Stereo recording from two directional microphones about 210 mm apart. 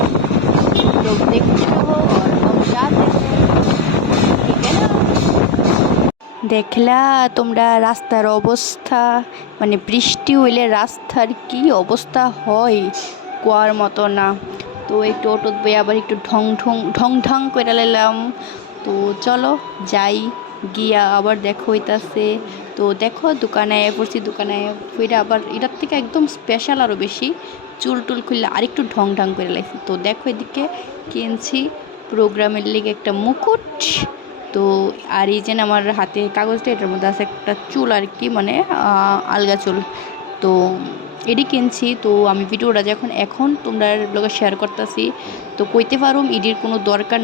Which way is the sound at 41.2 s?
45° left (ahead or behind).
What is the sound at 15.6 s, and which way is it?
A woman's voice, 50° left (ahead or behind).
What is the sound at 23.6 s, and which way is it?
A woman's voice, 50° left (ahead or behind).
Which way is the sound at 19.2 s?
45° left (ahead or behind).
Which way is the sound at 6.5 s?
55° left (ahead or behind).